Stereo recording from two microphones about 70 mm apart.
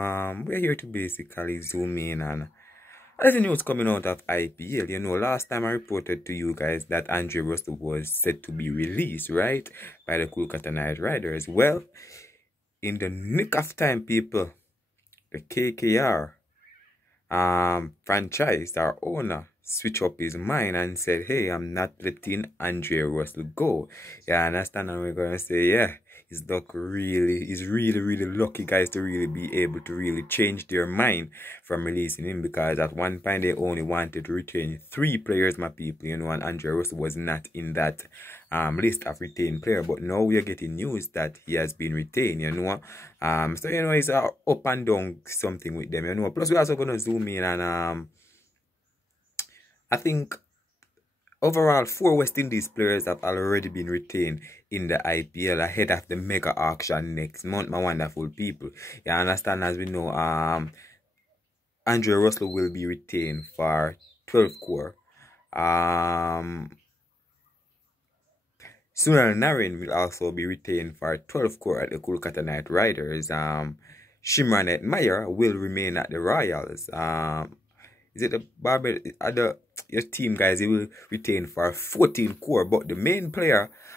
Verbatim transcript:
Um, we're here to basically zoom in and as the news coming out of I P L, you know, last time I reported to you guys that Andre Russell was set to be released, right, by the Kolkata Knight Riders. Well, in the nick of time, people, the K K R um, franchise, our owner, switch up his mind and said, hey, I'm not letting Andre Russell go. Yeah, I understand, and we're going to say, yeah, he's luck really, he's really, really lucky, guys, to really be able to really change their mind from releasing him, because at one point they only wanted to retain three players, my people, you know, and Andre Russell was not in that um, list of retained players. But now we are getting news that he has been retained, you know. Um, so, you know, it's uh, up and down something with them, you know. Plus, we're also going to zoom in and um, I think overall, four West Indies players have already been retained in the I P L ahead of the mega auction next month, my wonderful people. You understand, as we know, um, Andre Russell will be retained for twelve core. Um, Sunil Narine will also be retained for twelve core at the Kolkata Knight Riders. Um, Shimron Meyer will remain at the Royals. Um, Is it the Barbados other your team, guys? He will retain for fourteen core, but the main player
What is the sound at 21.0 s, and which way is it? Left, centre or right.
Speech, left.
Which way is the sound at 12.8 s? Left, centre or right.
Left.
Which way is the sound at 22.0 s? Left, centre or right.
Left.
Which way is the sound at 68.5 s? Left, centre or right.
Left.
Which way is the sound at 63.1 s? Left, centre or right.
Left.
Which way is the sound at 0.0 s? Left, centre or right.
Left.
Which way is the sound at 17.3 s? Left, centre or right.
Left.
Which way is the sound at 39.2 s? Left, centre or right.
Left.